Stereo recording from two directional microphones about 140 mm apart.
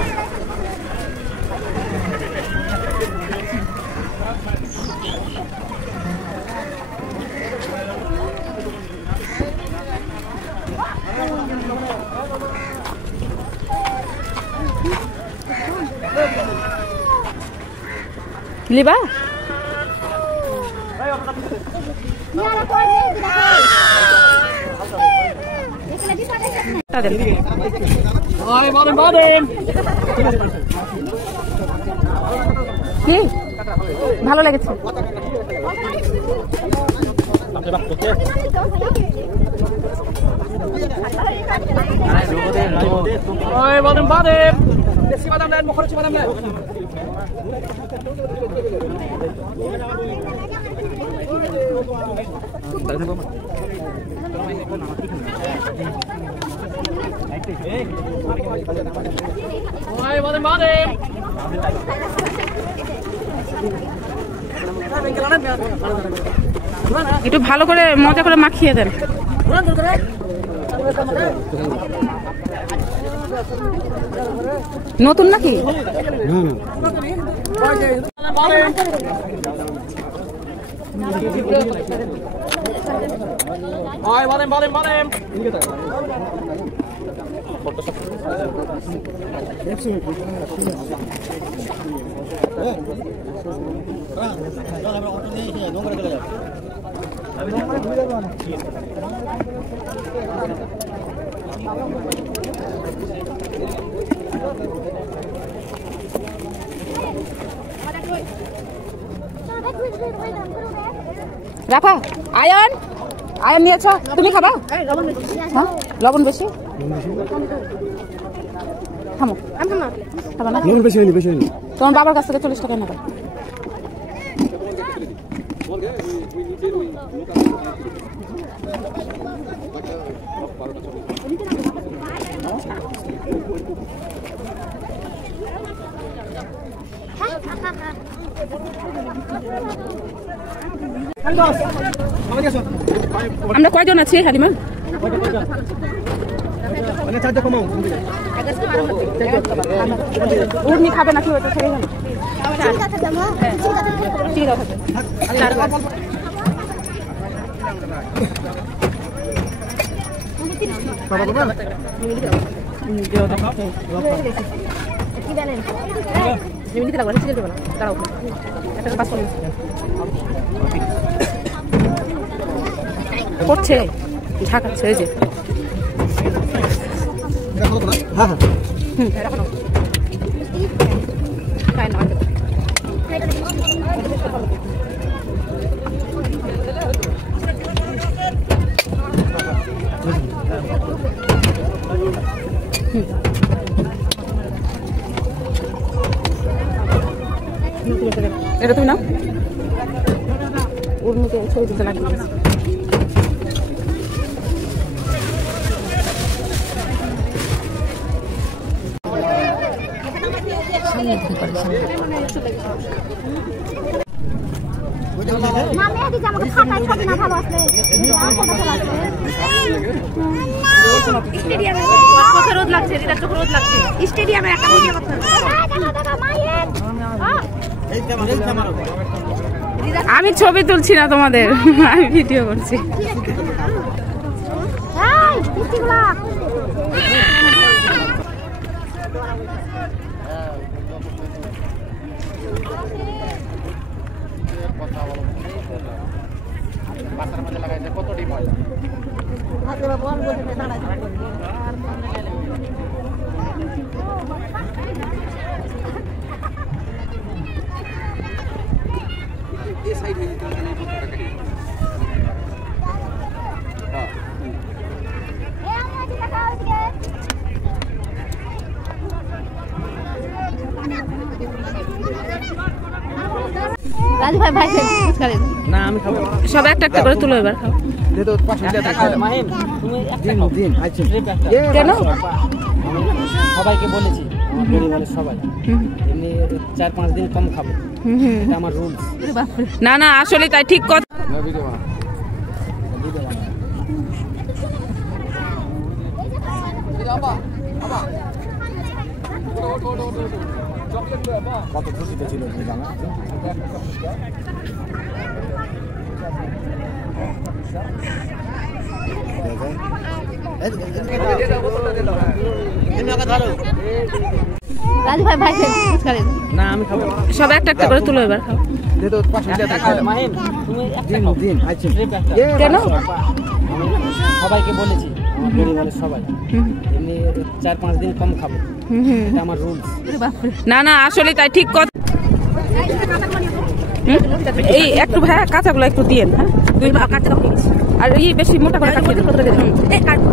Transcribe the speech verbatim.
Beli ba? Baden, baden, baden. কি ভালো লেগেছে? ওই বাদাম বাদাম দেশি বাদাম নেন, মুখরোচি বাদাম নেন। ওই বাদাম বাদাম একটু ভালো করে মজা করে মাখিয়ে দেন। নতুন নাকি? রাফা আয়ন আয়ন নিয়েছ, তুমি খাবা? লবণ বেশি থামো, তোমার বাবার কাছ থেকে চল্লিশ টাকা নেবে। আমরা কয়জন আছি হালিমা? উর্মি খাবে নাকি? দাঁড়াও একটা পাঁচ করছে ঝাঁকাচ্ছে ওই যে এটা তুমি না ওর মুখে ছবি তুলতে লাগবে রোদ লাগছে রোদ লাগছে স্টেডিয়ামে একটা ভিডিও করতে আমি ছবি তুলছি না তোমাদের আমি ভিডিও করছি কত ডিম হয় রাজু ভাই ভাই না আমি খাবো সব একটা একটা করে তুলো এবার খাও দে তো পাঁচশো টাকা মাহিম তুমি একটা খাও দিন আচ্ছা কেন সবাইকে বলেছি পরিবারের সবাই এমনি চার পাঁচ দিন কম খাবো এটা আমার রুলস না না আসলে তাই ঠিক কথা না ভিডিও বানা ভিডিও বানা বাবা বাবা ওটো ওটো ওটো চকলেট বাবা কত খুশিতে ছিল তুমি জানো রাজু ভাই ভাই না আমি খাবো সব একটা একটা করে তুলো এবার খাও দে তো পাঁচশো টাকা মাহিম তুমি একটা খাও দিন আচ্ছা কেন সবাইকে বলেছি পরিবারের সবাই এমনি চার পাঁচ দিন কম খাবো এটা আমার রুলস না না আসলে তাই ঠিক কথা এই একটু ভাই কাঁচাগুলো একটু দিয়েন হ্যাঁ দুই কাঁচা আর এই বেশি মোটা করে কাটতে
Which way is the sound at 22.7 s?
25° left (ahead or behind).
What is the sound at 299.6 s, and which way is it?
Vehicle, 35° left (ahead or behind).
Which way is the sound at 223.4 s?
15° left (ahead or behind).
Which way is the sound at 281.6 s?
30° left (ahead or behind).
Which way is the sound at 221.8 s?
15° left (ahead or behind).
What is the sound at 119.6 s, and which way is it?
Speech, 10° left (ahead or behind).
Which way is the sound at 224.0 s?
Centre (ahead or behind).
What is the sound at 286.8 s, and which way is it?
Speech, 50° left (ahead or behind).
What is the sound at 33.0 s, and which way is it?
Speech, 25° left (ahead or behind).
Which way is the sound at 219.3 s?
15° left (ahead or behind).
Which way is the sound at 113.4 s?
25° left (ahead or behind).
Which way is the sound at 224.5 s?
15° left (ahead or behind).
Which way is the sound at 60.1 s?
5° right (ahead or behind).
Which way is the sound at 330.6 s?
5° right (ahead or behind).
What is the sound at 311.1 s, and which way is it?
Speech, 10° left (ahead or behind).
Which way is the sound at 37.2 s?
30° left (ahead or behind).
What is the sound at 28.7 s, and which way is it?
Speech, 30° left (ahead or behind).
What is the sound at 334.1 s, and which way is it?
Speech, centre (ahead or behind).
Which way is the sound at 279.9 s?
40° left (ahead or behind).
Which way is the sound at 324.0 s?
Centre (ahead or behind).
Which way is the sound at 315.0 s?
15° right (ahead or behind).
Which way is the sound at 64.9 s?
15° right (ahead or behind).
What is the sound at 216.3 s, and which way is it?
Speech, 10° left (ahead or behind).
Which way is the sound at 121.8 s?
30° left (ahead or behind).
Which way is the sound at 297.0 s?
35° left (ahead or behind).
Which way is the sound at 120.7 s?
85° left.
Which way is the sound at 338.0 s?
10° left (ahead or behind).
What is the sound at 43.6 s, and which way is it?
Speech, 5° right (ahead or behind).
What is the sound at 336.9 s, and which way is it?
Speech, 15° right (ahead or behind).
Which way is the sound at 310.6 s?
25° left (ahead or behind).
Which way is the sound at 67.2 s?
10° left (ahead or behind).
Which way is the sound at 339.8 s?
15° right (ahead or behind).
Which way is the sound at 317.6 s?
Centre (ahead or behind).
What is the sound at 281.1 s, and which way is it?
Speech, 45° left (ahead or behind).